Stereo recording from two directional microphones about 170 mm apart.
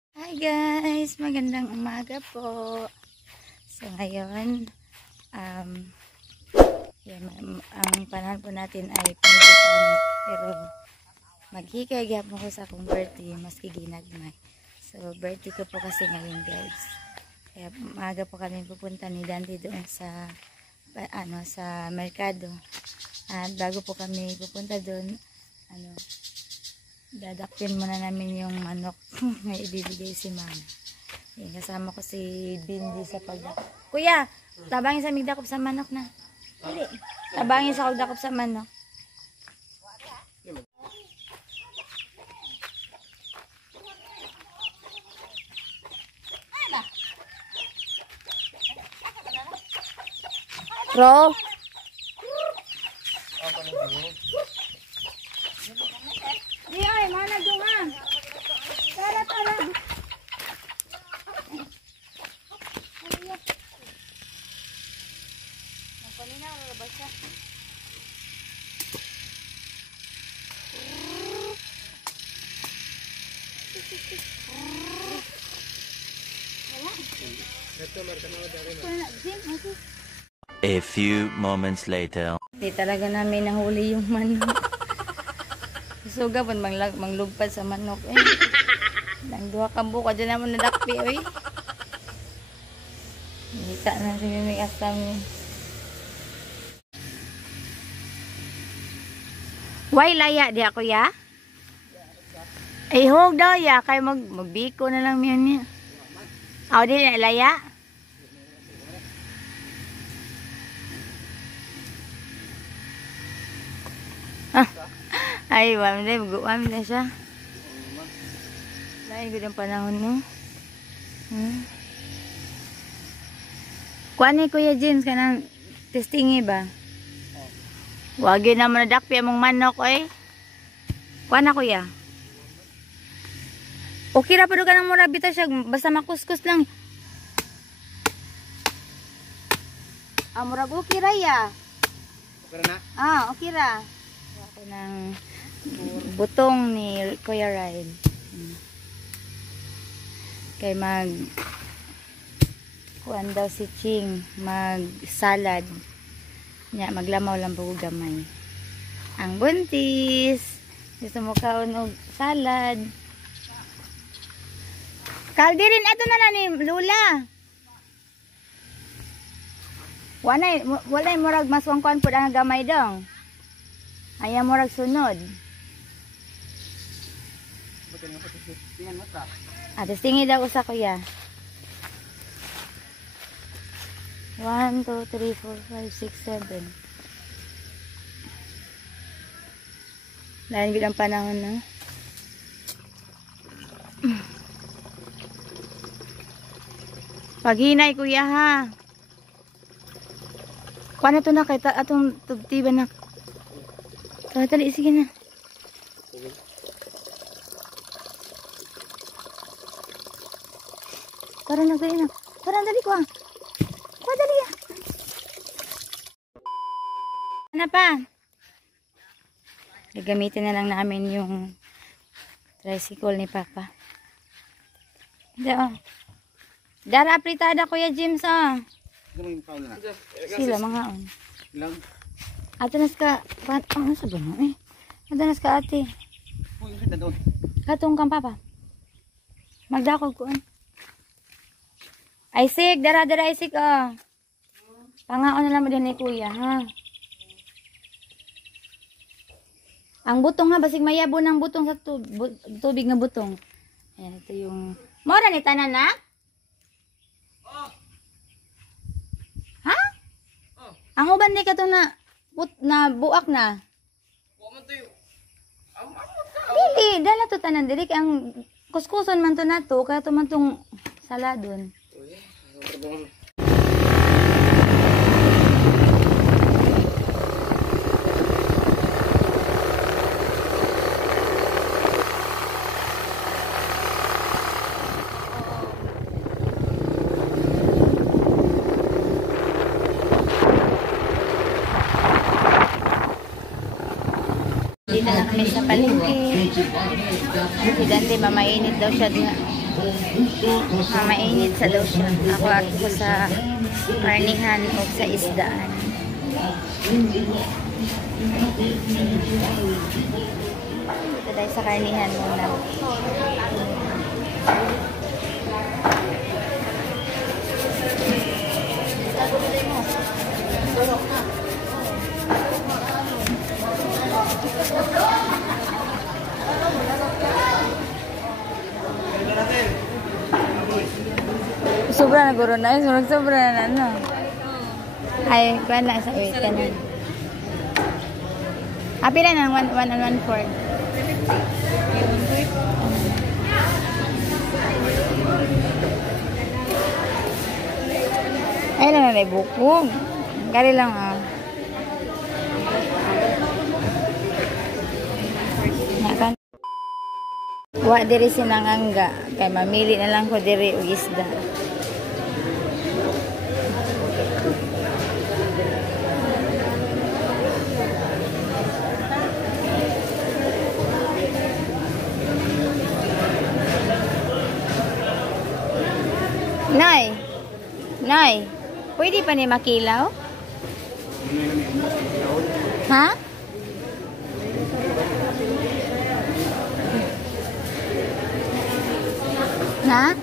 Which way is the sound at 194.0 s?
Centre (ahead or behind).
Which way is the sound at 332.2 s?
15° right (ahead or behind).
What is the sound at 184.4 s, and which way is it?
Speech, 10° left (ahead or behind).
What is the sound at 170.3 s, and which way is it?
A woman's voice, 15° left (ahead or behind).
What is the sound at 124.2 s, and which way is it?
Speech, 15° right (ahead or behind).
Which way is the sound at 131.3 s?
5° right (ahead or behind).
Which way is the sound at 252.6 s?
30° left (ahead or behind).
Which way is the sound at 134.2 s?
10° right (ahead or behind).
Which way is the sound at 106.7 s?
10° right (ahead or behind).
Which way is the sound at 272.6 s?
60° right (ahead or behind).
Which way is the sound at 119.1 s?
5° right (ahead or behind).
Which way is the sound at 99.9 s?
5° right (ahead or behind).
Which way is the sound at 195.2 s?
10° left (ahead or behind).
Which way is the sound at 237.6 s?
5° right (ahead or behind).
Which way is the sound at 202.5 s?
5° right (ahead or behind).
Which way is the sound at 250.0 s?
25° left (ahead or behind).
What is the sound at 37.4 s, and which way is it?
Speech, 5° left (ahead or behind).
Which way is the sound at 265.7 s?
65° right (ahead or behind).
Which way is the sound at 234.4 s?
15° right (ahead or behind).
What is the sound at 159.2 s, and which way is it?
Speech, 5° left (ahead or behind).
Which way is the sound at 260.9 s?
25° left (ahead or behind).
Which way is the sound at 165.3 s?
10° left (ahead or behind).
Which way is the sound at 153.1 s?
5° left (ahead or behind).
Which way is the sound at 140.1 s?
Centre (ahead or behind).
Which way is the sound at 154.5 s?
Centre (ahead or behind).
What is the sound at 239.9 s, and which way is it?
Speech, 5° right (ahead or behind).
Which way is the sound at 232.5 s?
15° left (ahead or behind).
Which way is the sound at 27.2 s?
5° left (ahead or behind).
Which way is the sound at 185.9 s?
10° right (ahead or behind).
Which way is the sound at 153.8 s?
10° right (ahead or behind).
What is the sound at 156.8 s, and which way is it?
Speech, centre (ahead or behind).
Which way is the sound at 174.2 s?
15° left (ahead or behind).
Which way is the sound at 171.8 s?
10° left (ahead or behind).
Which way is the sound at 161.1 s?
5° left (ahead or behind).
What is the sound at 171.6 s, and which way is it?
Speech, 25° left (ahead or behind).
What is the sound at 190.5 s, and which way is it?
Speech, 10° right (ahead or behind).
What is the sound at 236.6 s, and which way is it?
Speech, 40° right (ahead or behind).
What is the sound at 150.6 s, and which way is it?
Speech, 5° left (ahead or behind).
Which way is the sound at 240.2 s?
15° right (ahead or behind).